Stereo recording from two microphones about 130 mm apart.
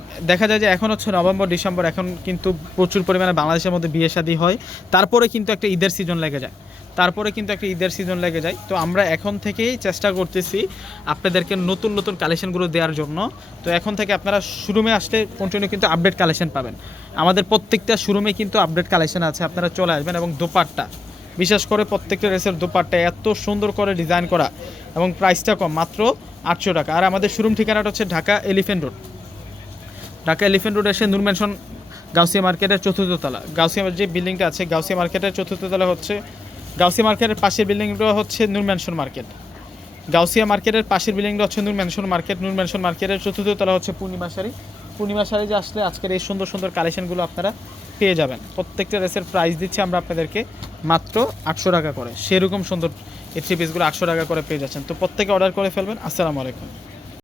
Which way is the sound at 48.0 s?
5° right (ahead or behind).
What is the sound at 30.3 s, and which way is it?
Speech, 10° right (ahead or behind).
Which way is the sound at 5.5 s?
Centre (ahead or behind).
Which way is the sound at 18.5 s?
20° right (ahead or behind).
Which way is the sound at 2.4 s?
20° right (ahead or behind).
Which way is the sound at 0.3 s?
Centre (ahead or behind).